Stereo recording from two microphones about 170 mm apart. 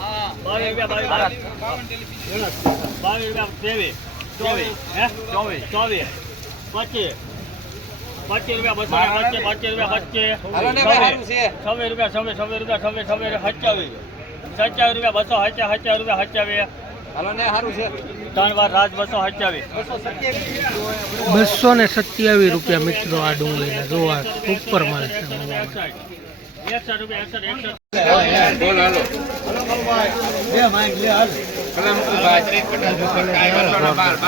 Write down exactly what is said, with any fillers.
બાવીસ રૂપિયા ત્રેવીસ ચોવીસ હે ચોવીસ ચોવીસ પચીસ પચીસ રૂપિયા બસો પચીસ પચીસ રૂપિયા પચીસ છવ્વીસ રૂપિયા છવ્વીસ છવ્વીસ રૂપિયા છવ્વીસ છવ્વીસ સત્યાવીસ સત્યાવીસ રૂપિયા બસો સત્યાવીસ સત્યાવીસ રૂપિયા સત્યાવીસ હાલો ને સારું છે ત્રણ વાર રાજ બસો સત્યાવીસ બસો ને સત્યાવીસ રૂપિયા મિત્રો આ ડુંગળીના જોવા ઉપર મળે છે એકસઠ રૂપિયા એકસઠ એકસઠ બોલ હાલો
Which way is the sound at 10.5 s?
45° left (ahead or behind).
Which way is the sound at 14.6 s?
10° left (ahead or behind).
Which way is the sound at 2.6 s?
40° right (ahead or behind).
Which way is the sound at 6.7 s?
45° right (ahead or behind).